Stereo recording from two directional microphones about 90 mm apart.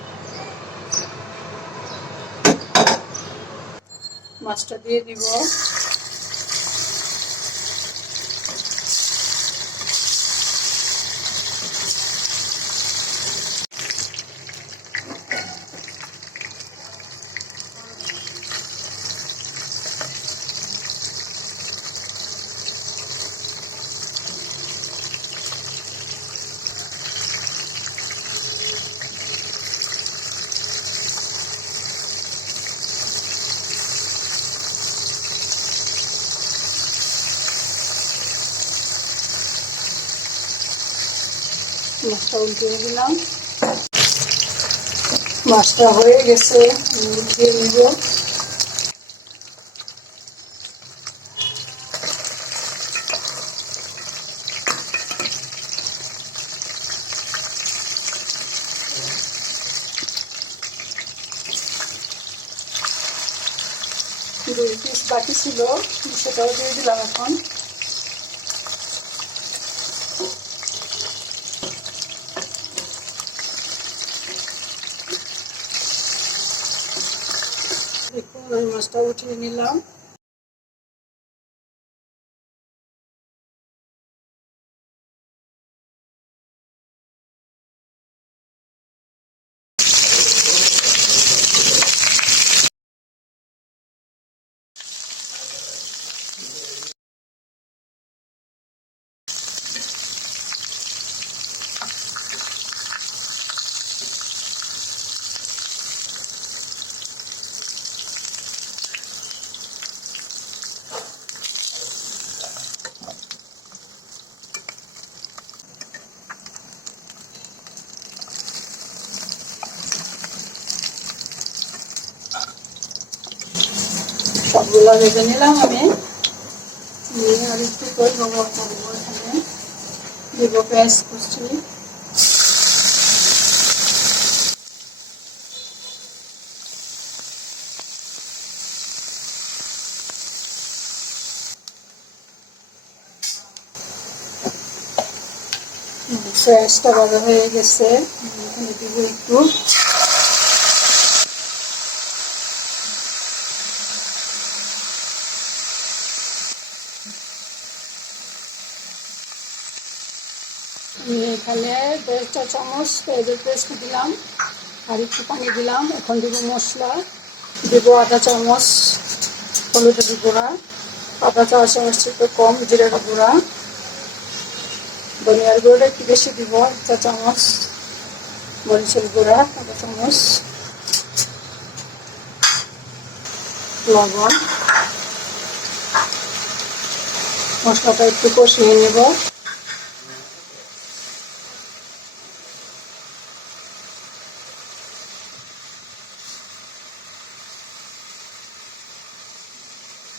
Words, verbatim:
মাছটা দিয়ে দিব। মাছটা উল্টে দিলাম। মাছটা হয়ে গেছে, উল্টে নিব। দুই পিস বাকি ছিল, সেটাও দিয়ে দিলাম এখন। দেখুন আমি মাছটা উঠিয়ে নিলাম। সবগুলো ভেজে নিলাম আমি। নিয়ে আর একটু করে ব্যবহার করবো। এখানে দিব পেঁয়াজ কুচি, পেঁয়াজটা ভালো হয়ে গেছে। এখানে দিব একটু এখানে দেড় চা চামচ পেঁয়াজের পেস্ট দিলাম, আর একটু পানি দিলাম। এখন দিব মশলা, দিব আধা চামচ হলুদের গুঁড়া, আধা চা চামচ থেকে কম জিরার গুঁড়া, ধনিয়ার গুঁড়োটা একটু বেশি দিব এক চা চামচ, মরিচের গুঁড়া আধা চামচ, লবণ। মশলাটা একটু কষিয়ে নেব।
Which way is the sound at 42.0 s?
35° left (ahead or behind).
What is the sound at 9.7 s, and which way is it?
Gush, 35° left (ahead or behind).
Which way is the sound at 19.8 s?
35° left (ahead or behind).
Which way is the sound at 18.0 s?
30° left (ahead or behind).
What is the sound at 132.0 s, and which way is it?
Gush, 30° right (ahead or behind).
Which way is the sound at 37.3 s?
35° left (ahead or behind).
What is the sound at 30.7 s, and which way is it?
Water, 35° left (ahead or behind).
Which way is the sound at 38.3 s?
35° left (ahead or behind).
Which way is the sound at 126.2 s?
35° right (ahead or behind).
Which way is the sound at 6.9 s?
35° left (ahead or behind).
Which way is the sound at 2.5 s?
10° left (ahead or behind).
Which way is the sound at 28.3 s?
35° left (ahead or behind).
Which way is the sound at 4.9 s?
35° left (ahead or behind).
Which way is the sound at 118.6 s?
35° left (ahead or behind).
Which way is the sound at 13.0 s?
35° left (ahead or behind).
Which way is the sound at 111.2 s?
35° right (ahead or behind).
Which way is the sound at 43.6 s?
35° left (ahead or behind).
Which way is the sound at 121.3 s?
35° right (ahead or behind).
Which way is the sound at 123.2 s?
35° right (ahead or behind).